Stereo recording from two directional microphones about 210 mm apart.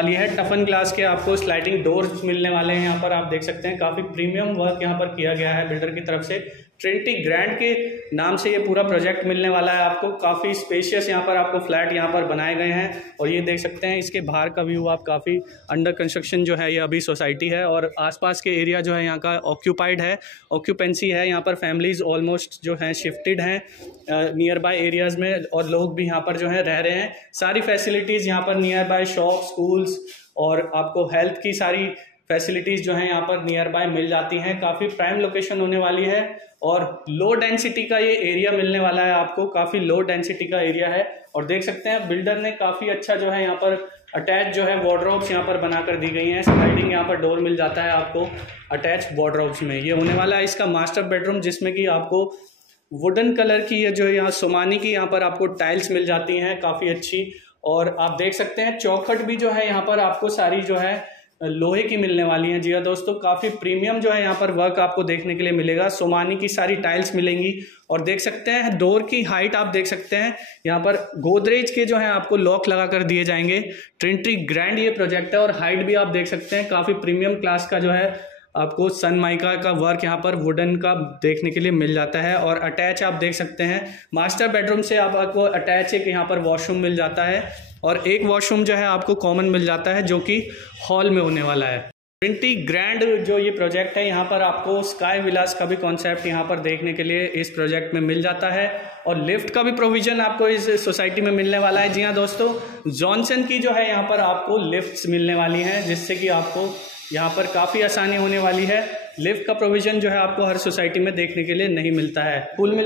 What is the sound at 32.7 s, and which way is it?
A man's voice, 55° left (ahead or behind).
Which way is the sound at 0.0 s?
50° left (ahead or behind).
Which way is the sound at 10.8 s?
50° left (ahead or behind).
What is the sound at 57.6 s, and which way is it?
A man's voice, 50° left (ahead or behind).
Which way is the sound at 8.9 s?
50° left (ahead or behind).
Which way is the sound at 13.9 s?
50° left (ahead or behind).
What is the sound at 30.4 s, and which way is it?
A man's voice, 45° left (ahead or behind).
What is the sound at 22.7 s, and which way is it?
A man's voice, 50° left (ahead or behind).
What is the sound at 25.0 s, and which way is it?
A man's voice, 50° left (ahead or behind).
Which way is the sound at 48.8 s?
55° left (ahead or behind).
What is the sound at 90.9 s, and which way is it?
A man's voice, 55° left (ahead or behind).